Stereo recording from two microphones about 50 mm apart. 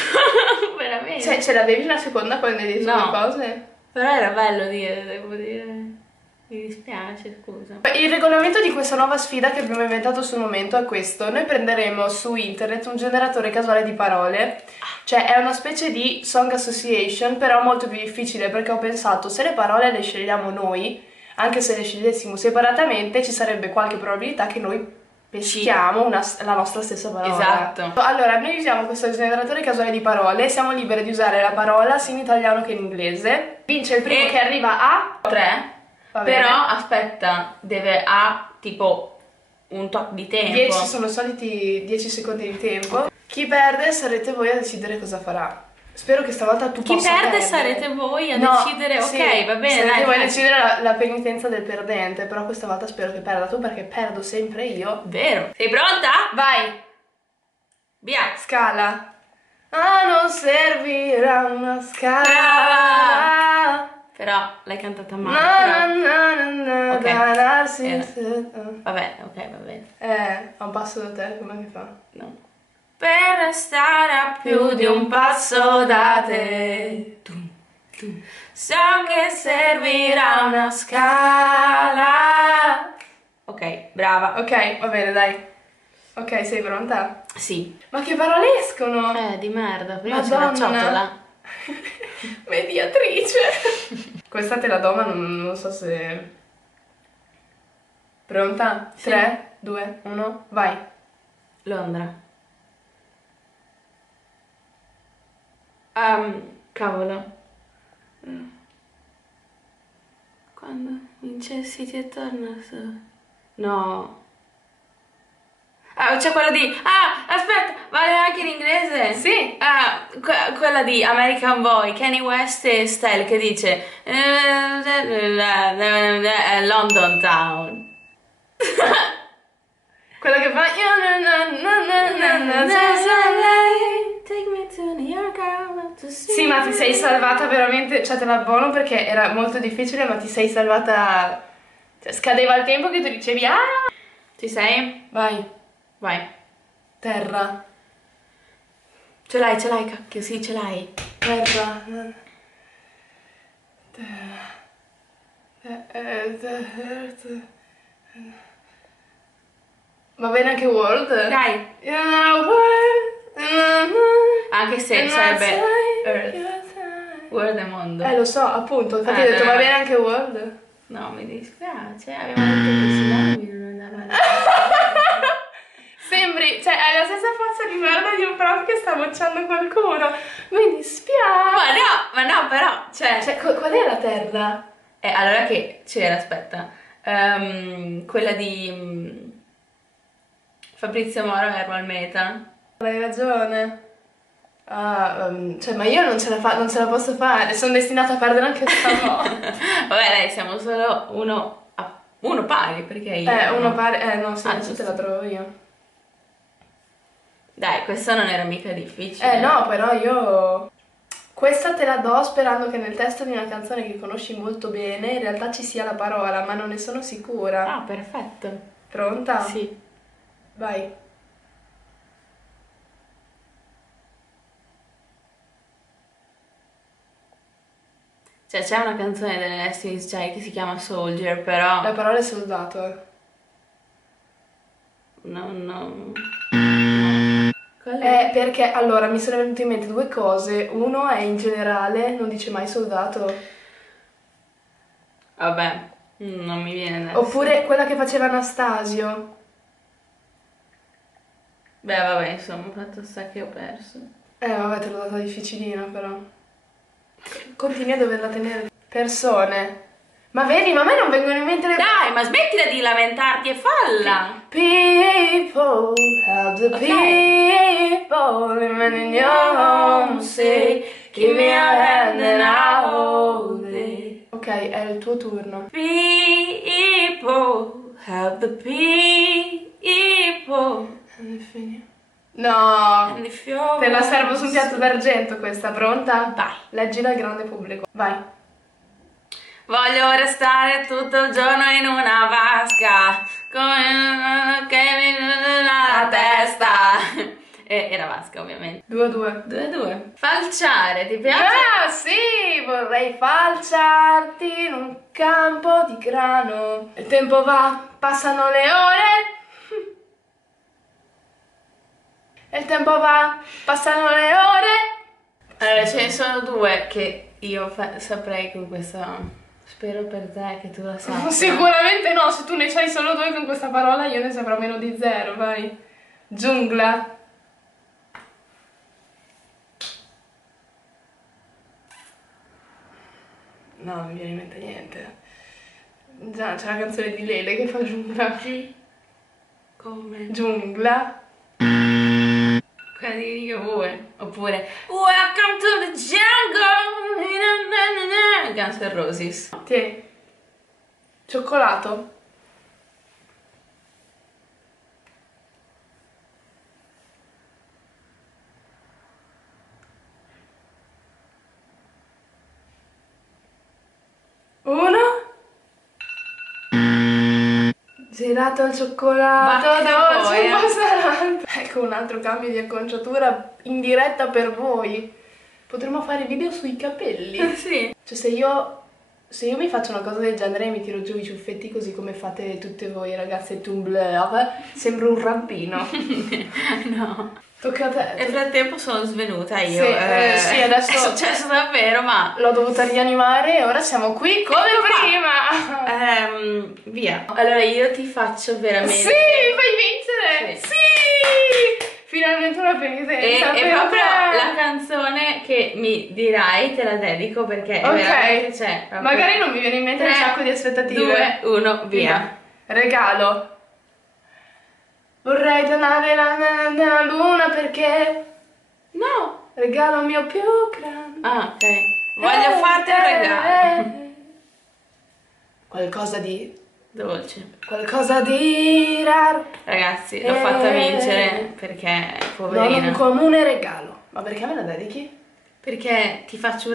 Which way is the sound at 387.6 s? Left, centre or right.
Centre.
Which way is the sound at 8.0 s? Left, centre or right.
Centre.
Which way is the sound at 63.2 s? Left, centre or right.
Centre.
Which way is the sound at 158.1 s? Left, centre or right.
Centre.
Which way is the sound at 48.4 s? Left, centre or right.
Centre.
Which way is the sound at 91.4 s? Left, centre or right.
Centre.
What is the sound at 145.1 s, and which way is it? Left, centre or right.
Speech, centre.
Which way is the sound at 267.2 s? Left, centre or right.
Centre.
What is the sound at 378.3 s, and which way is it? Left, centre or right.
Speech, centre.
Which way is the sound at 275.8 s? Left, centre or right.
Centre.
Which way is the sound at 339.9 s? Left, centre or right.
Centre.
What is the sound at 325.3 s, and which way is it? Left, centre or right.
A woman's voice, centre.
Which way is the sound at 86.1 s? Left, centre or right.
Centre.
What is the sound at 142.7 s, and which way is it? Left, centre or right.
Speech, centre.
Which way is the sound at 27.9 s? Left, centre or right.
Centre.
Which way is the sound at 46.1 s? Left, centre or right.
Centre.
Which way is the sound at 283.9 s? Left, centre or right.
Centre.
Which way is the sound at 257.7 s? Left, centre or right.
Centre.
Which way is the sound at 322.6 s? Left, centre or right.
Centre.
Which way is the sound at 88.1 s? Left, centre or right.
Centre.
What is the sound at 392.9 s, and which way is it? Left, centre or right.
A woman's voice, centre.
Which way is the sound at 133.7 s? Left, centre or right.
Centre.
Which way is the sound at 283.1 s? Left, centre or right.
Centre.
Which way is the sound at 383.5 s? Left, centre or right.
Centre.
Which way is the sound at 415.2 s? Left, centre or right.
Centre.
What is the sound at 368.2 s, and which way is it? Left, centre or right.
A woman's voice, centre.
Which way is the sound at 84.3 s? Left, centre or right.
Centre.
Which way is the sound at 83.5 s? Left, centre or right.
Centre.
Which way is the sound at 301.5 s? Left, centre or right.
Centre.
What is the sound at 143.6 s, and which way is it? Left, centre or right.
A woman's voice, centre.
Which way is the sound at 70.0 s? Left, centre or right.
Centre.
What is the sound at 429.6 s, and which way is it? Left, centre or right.
A woman's voice, centre.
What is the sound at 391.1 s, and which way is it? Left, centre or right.
Speech, centre.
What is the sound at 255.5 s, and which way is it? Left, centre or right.
A woman's voice, centre.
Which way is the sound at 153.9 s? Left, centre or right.
Centre.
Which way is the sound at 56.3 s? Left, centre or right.
Centre.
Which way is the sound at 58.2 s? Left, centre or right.
Centre.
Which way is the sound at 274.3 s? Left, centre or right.
Centre.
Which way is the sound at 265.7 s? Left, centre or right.
Centre.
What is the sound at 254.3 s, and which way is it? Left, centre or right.
A woman's voice, centre.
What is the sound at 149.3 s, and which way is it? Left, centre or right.
A woman's voice, centre.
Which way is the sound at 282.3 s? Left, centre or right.
Centre.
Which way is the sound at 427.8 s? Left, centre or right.
Centre.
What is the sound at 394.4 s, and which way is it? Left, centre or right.
A woman's voice, centre.